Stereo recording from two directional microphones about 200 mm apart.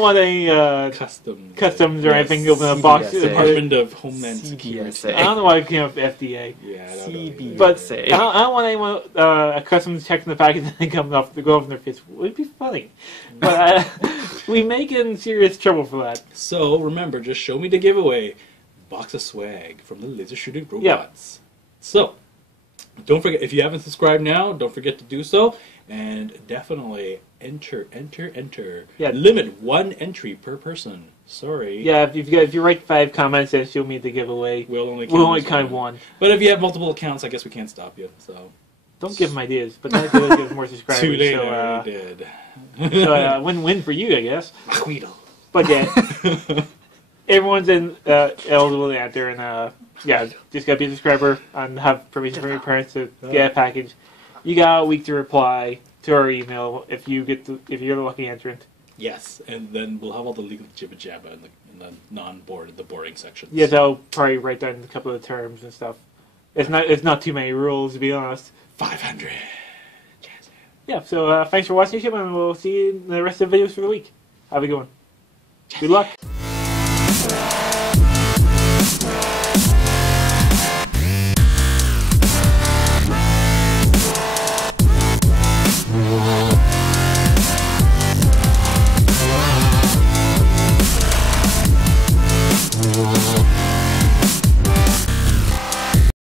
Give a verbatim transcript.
want any uh, customs, customs or yes. anything to open a box. Department of Homeland Security. I don't know why it came up with F D A. Yeah, I don't know. But I don't, I don't want anyone uh, a customs checking the package and then coming off the go off in their face. It would be funny, but uh, we may get in serious trouble for that. So remember, just show me the giveaway box of swag from the laser shooting robots. Yep. So don't forget, if you haven't subscribed now, don't forget to do so. And definitely enter, enter, enter. Yeah. Limit one entry per person. Sorry. Yeah, if you if you write five comments and show me the giveaway, we'll only count, we'll only count one. But if you have multiple accounts, I guess we can't stop you. So don't give them ideas, but not give them more subscribers. Too late, so, uh, I already did. So uh, win-win for you, I guess. But yeah, everyone's in uh, eligible to enter, and uh, yeah, just gotta be a subscriber and have permission from your parents to get a package. You got a week to reply to our email if you get to, if you're the lucky entrant. Yes, and then we'll have all the legal jibba jabba in the in the non-board, the boring sections. Yes, I'll probably write down a couple of terms and stuff. It's not it's not too many rules, to be honest. Five hundred. Yeah. So uh, thanks for watching the show, and we'll see you in the rest of the videos for the week. Have a good one. Good luck.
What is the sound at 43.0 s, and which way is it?
Speech, 20° left (ahead or behind).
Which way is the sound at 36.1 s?
40° right (ahead or behind).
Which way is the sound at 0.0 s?
20° left (ahead or behind).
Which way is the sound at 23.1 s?
40° right (ahead or behind).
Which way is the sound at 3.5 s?
40° right (ahead or behind).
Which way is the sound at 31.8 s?
20° left (ahead or behind).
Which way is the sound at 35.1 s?
20° left (ahead or behind).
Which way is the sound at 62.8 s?
40° right (ahead or behind).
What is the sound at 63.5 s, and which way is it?
Speech, 20° left (ahead or behind).